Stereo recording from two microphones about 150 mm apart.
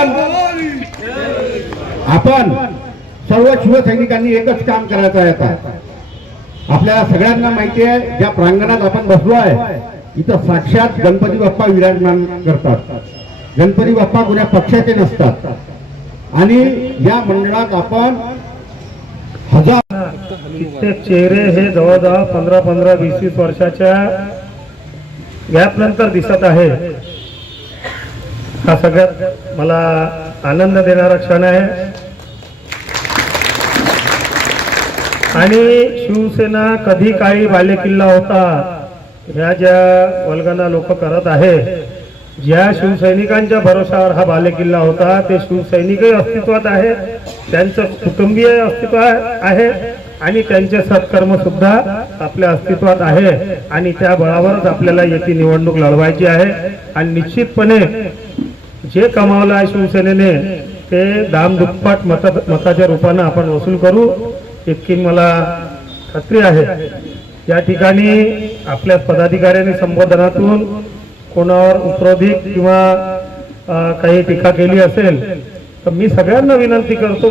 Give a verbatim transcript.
आपण सर्व शिवसैनिकांनी एकच काम करायचं आहे. आता आपल्याला सगळ्यांना माहिती आहे, ज्या प्रांगणात आपण बसलो आहे इथं साक्षात गणपती बाप्पा विराजमान करतात. गणपती बाप्पा कोण्या पक्षाचे नसतात आणि या मंडळात आपण हजार कित्येक चेहरे हे जवळजवळ पंधरा पंधरा वीस वीस वर्षाच्या गॅप नंतर दिसत आहे. हा सगळ्यात मला आनंद देणारा क्षण आहे आणि शिवसेना कधी काळी बालेकिल्ला होता ह्या ज्या वल्गना लोक करत आहे, ज्या शिवसैनिकांच्या भरोशावर हा बालेकिल्ला होता ते शिवसैनिकही अस्तित्वात आहे, त्यांचं कुटुंबीय अस्तित्वात आहे आणि त्यांचे सत्कर्म सुद्धा आपल्या अस्तित्वात आहे आणि त्या बळावरच आपल्याला येथे निवडणूक लढवायची आहे. आणि निश्चितपणे जे कमावलं आहे शिवसेनेने ते दामदुप्पट मत मताच्या रूपानं आपण वसूल करू इतकी मला खात्री आहे. या ठिकाणी आपल्या पदाधिकाऱ्यांनी संबोधनातून कोणावर उपरोधिक किंवा काही टीका केली असेल तर मी सगळ्यांना विनंती करतो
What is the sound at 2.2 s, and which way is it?
A man's voice, 50° right (ahead or behind).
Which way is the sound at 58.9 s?
Centre (ahead or behind).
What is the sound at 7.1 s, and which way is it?
A man's voice, 45° right (ahead or behind).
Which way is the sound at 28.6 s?
5° left (ahead or behind).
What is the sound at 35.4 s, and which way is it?
A man's voice, centre (ahead or behind).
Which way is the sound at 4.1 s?
45° right (ahead or behind).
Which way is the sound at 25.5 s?
5° left (ahead or behind).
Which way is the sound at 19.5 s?
50° right (ahead or behind).